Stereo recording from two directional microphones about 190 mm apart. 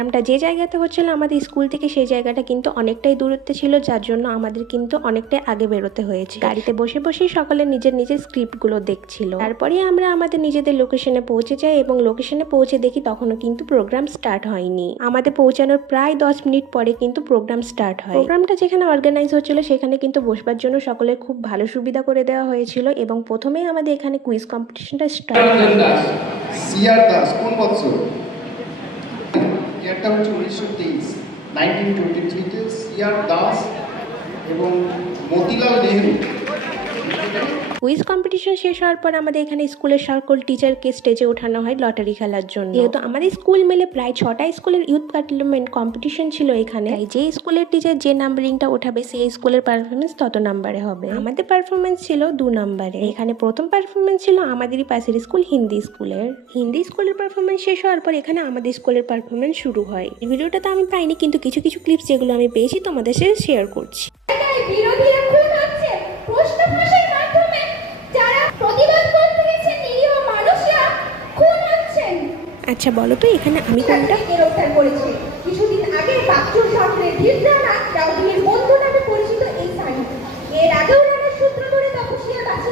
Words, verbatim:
আমরা যে জায়গাতে হচ্ছিল আমাদের স্কুল থেকে সেই জায়গাটা কিন্তু অনেকটাই দূরত্বে ছিল, যার জন্য আমাদের কিন্তু অনেকটাই আগে বেরোতে হয়েছে। গাড়িতে বসে বসেই সকলে নিজের নিজের স্ক্রিপ্টগুলো দেখছিল। তারপরে আমরা আমাদের নিজেদের লোকেশনে পৌঁছে যাই এবং লোকেশনে পৌঁছে দেখি তখনও কিন্তু প্রোগ্রাম স্টার্ট হয়নি। আমাদের পৌঁছানোর প্রায় দশ মিনিট পরে কিন্তু প্রোগ্রাম স্টার্ট হয়। প্রোগ্রামটা যেখানে অর্গানাইজ হচ্ছিল সেখানে কিন্তু বসবার জন্য সকলের খুব ভালো সুবিধা করে দেওয়া হয়েছিল এবং প্রথমেই আমাদের এখানে কুইজ কম্পিটিশনটা স্টার্ট হয়। সিআর দাস কোন বছর? এটা হচ্ছে উনিশশো তেইশ নাইনটিন টোয়েন্টি থ্রি তে সিআর দাস এবং মতিলাল নেহরু। কুইজ কম্পিটিশন শেষ হওয়ার পর আমাদের এখানে স্কুলের সকল টিচারকে স্টেজে ওঠানো হয় লটারি খেলার জন্য। যেহেতু আমাদের স্কুল মিলে প্রায় ছটা স্কুলের ইউথ পার্লামেন্ট কম্পিটিশন ছিল এখানে, তাই যে স্কুলের টিচার যে নাম্বারিংটা ওঠাবে সেই স্কুলের পারফরমেন্স তত নাম্বারে হবে। আমাদের পারফরমেন্স ছিল দু নাম্বারে। এখানে প্রথম পারফরমেন্স ছিল আমাদেরই পাশের স্কুল হিন্দি স্কুলের। হিন্দি স্কুলের পারফরমেন্স শেষ হওয়ার পর এখানে আমাদের স্কুলের পারফরমেন্স শুরু হয়। এই ভিডিওটা তো আমি পাইনি, কিন্তু কিছু কিছু ক্লিপস যেগুলো আমি পেয়েছি তোমাদের সাথে শেয়ার করছি। আচ্ছা বলো তো এখানে আমি কোনটা? কিছুদিন আগে বাকচুর শহরের ধীরধারা রাউডির বন্ধু নামে পরিচিত এই সানি এর আগেও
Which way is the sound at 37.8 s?
40° right (ahead or behind).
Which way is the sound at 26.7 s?
20° left (ahead or behind).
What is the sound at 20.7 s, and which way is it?
Speech, 35° right (ahead or behind).